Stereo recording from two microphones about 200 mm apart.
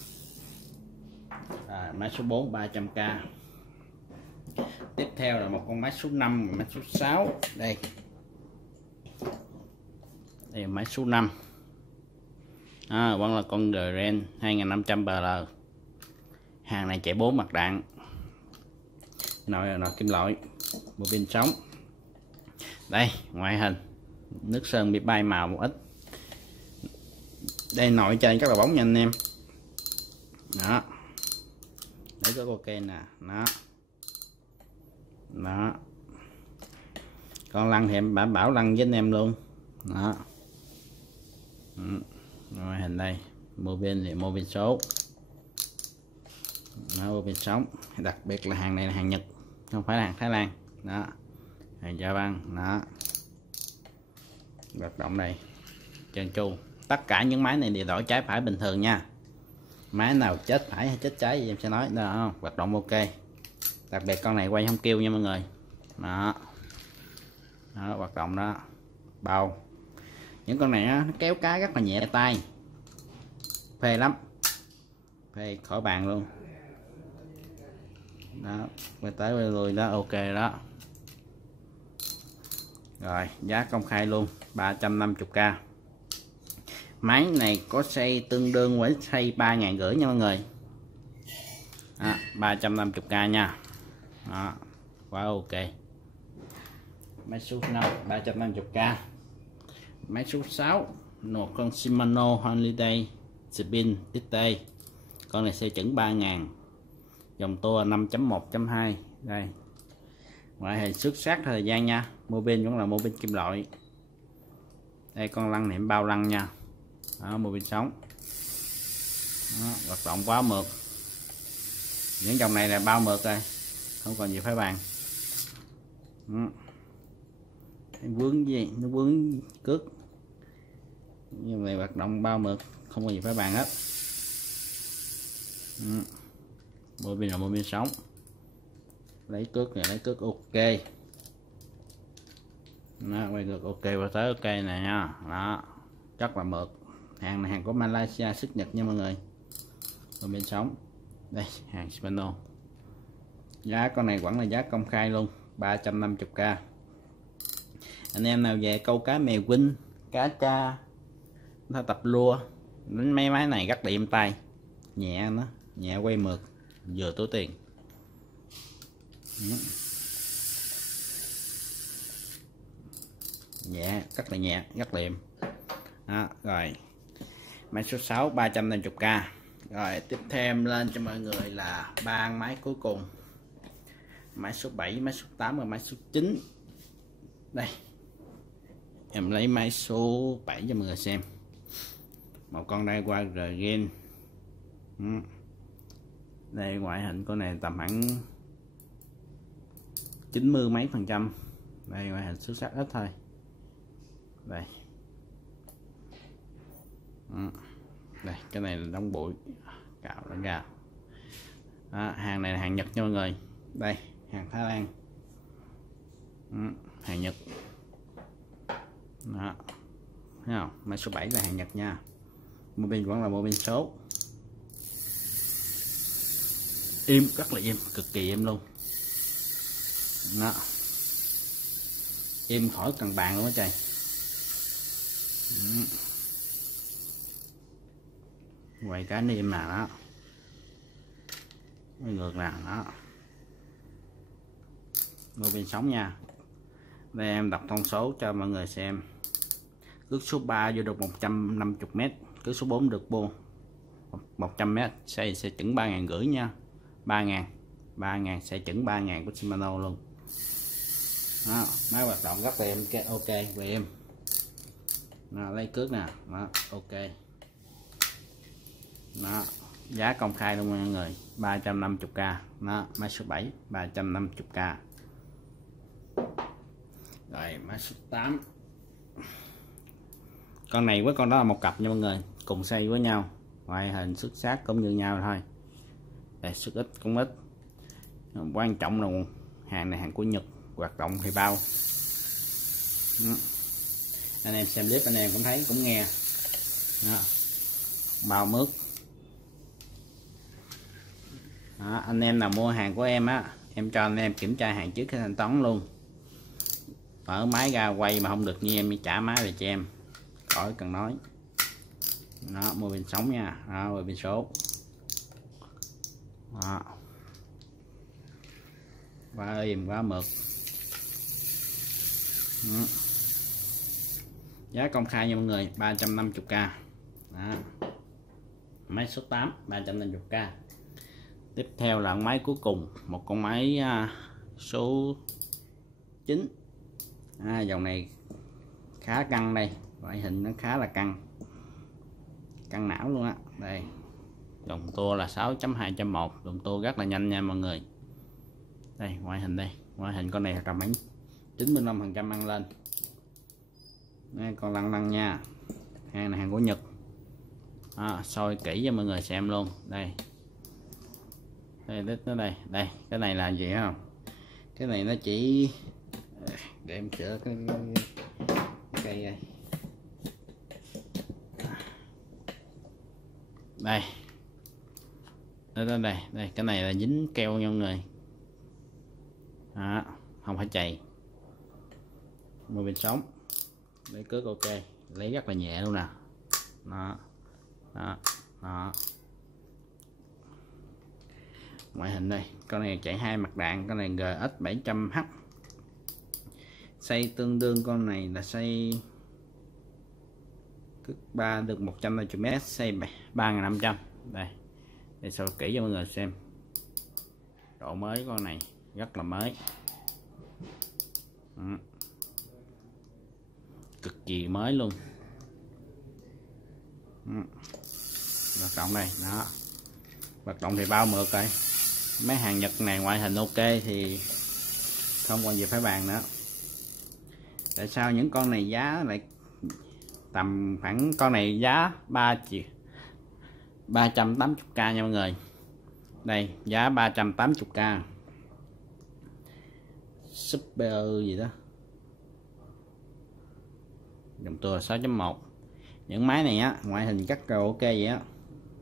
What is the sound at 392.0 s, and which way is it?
Speech, 25° right (ahead or behind).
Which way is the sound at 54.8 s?
30° right (ahead or behind).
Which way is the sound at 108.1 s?
15° left (ahead or behind).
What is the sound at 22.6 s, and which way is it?
Speech, centre (ahead or behind).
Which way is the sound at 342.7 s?
15° right (ahead or behind).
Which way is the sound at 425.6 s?
15° right (ahead or behind).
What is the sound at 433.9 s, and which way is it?
Speech, 25° left (ahead or behind).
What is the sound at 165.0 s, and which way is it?
Speech, 25° right (ahead or behind).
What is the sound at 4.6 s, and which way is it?
Beatboxing, 35° left (ahead or behind).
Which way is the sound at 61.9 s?
10° right (ahead or behind).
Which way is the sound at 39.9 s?
20° right (ahead or behind).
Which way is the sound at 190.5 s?
35° left (ahead or behind).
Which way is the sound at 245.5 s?
10° right (ahead or behind).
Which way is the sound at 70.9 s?
30° right (ahead or behind).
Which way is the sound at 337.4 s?
20° right (ahead or behind).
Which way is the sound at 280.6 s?
35° left (ahead or behind).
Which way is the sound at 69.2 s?
15° right (ahead or behind).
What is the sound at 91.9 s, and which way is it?
Speech, 5° right (ahead or behind).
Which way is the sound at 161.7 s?
Centre (ahead or behind).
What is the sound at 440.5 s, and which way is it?
Speech, 25° right (ahead or behind).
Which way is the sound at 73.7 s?
20° right (ahead or behind).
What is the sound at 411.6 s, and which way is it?
Speech, 10° left (ahead or behind).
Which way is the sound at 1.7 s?
30° right (ahead or behind).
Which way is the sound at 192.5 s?
55° left (ahead or behind).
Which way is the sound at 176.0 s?
50° left (ahead or behind).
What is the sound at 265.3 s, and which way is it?
Speech, 25° right (ahead or behind).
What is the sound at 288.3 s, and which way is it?
Speech, 10° left (ahead or behind).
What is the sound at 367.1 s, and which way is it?
Speech, 15° left (ahead or behind).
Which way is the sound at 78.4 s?
15° right (ahead or behind).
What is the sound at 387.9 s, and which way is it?
Cap gun, 5° right (ahead or behind).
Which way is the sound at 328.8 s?
50° left (ahead or behind).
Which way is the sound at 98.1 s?
45° right (ahead or behind).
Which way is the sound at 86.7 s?
15° right (ahead or behind).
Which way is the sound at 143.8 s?
10° right (ahead or behind).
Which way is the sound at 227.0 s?
10° left (ahead or behind).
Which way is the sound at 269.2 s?
20° right (ahead or behind).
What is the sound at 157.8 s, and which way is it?
Speech, 25° right (ahead or behind).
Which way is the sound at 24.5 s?
5° right (ahead or behind).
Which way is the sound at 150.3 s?
25° right (ahead or behind).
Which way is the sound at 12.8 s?
Centre (ahead or behind).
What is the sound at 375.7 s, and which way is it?
Speech, 5° left (ahead or behind).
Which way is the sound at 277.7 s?
55° left (ahead or behind).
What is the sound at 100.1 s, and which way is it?
Speech, 55° left (ahead or behind).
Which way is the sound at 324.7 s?
45° left (ahead or behind).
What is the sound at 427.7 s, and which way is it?
Speech, 10° right (ahead or behind).